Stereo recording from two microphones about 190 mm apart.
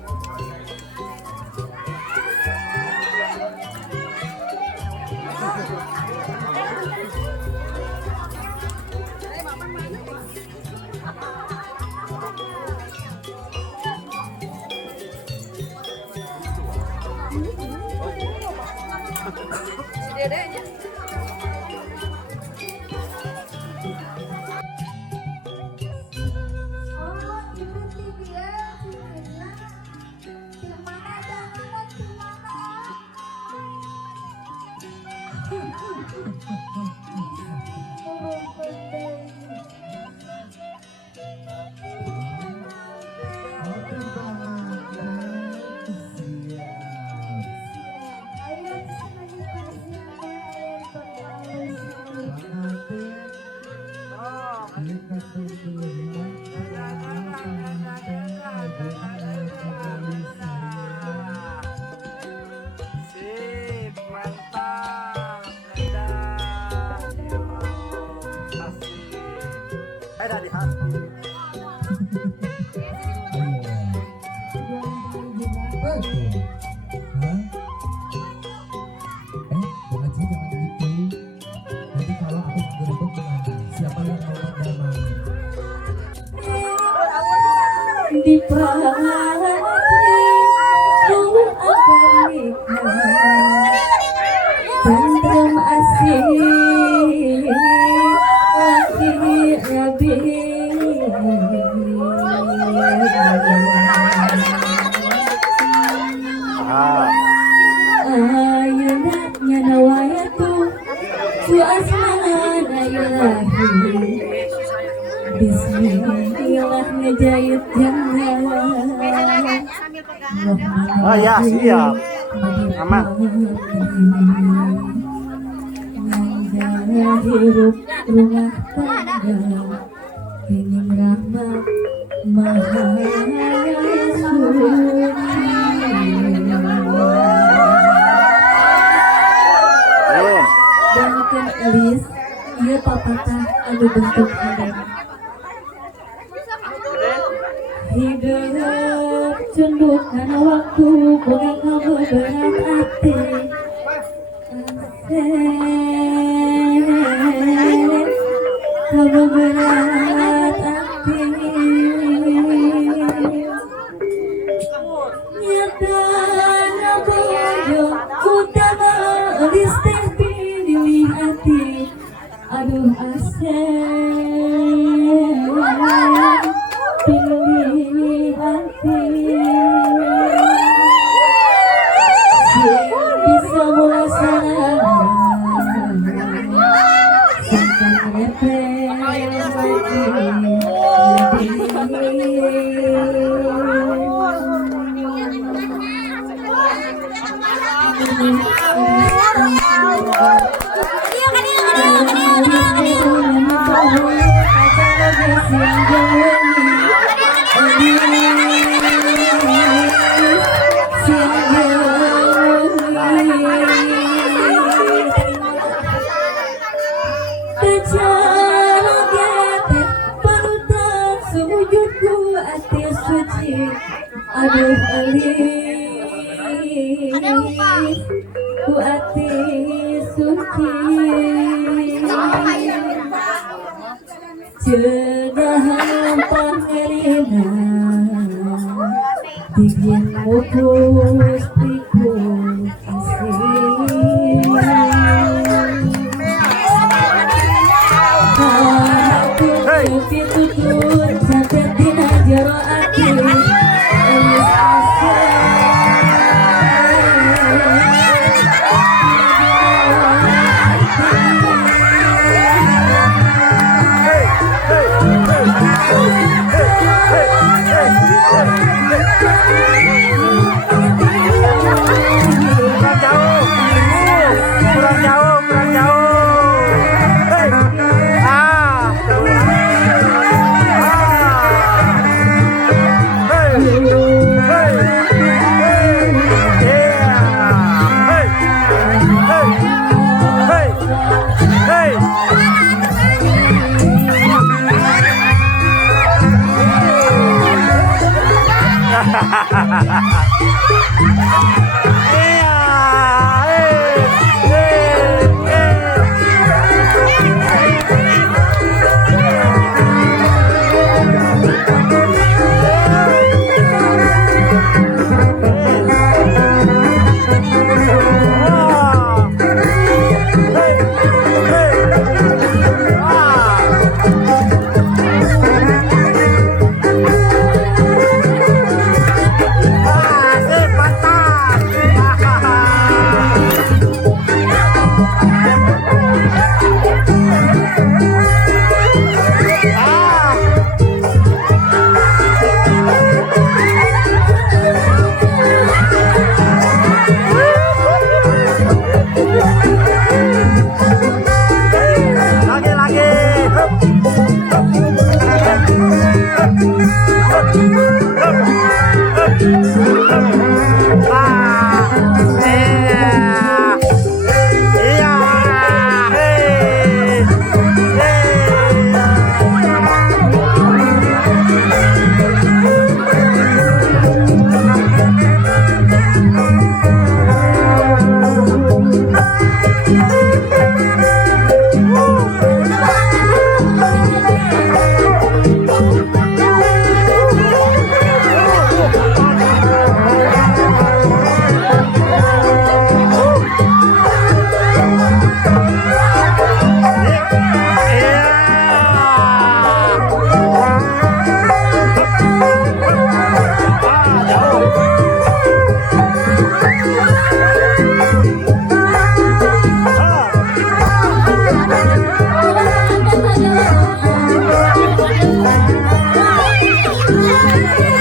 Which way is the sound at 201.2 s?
25° left (ahead or behind).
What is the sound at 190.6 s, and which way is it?
Music, 30° right (ahead or behind).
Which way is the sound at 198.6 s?
45° right (ahead or behind).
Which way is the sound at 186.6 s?
50° left (ahead or behind).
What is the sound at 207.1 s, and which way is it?
Music, 40° left (ahead or behind).